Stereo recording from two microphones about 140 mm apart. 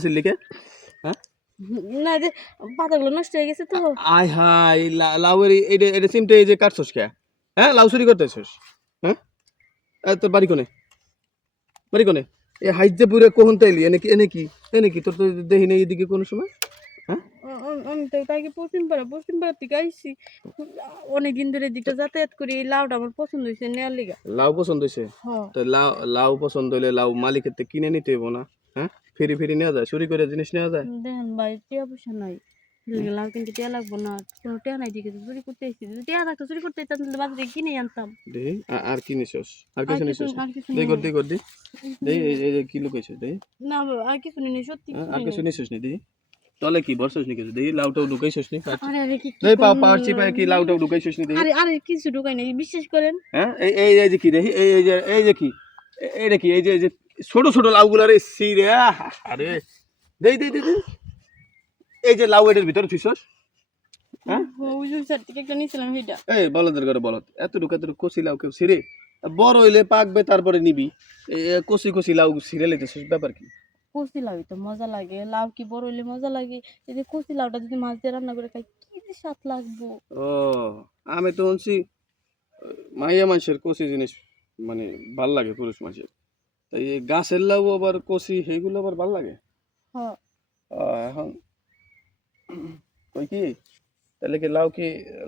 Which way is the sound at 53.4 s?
15° right (ahead or behind).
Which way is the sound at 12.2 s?
25° right (ahead or behind).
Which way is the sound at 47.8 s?
40° right (ahead or behind).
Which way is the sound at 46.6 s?
25° right (ahead or behind).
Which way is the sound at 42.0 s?
35° right (ahead or behind).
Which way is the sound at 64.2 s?
25° right (ahead or behind).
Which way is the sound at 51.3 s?
30° right (ahead or behind).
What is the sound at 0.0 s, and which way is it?
Speech, 25° right (ahead or behind).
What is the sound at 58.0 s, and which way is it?
A man's voice, 15° right (ahead or behind).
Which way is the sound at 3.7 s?
30° right (ahead or behind).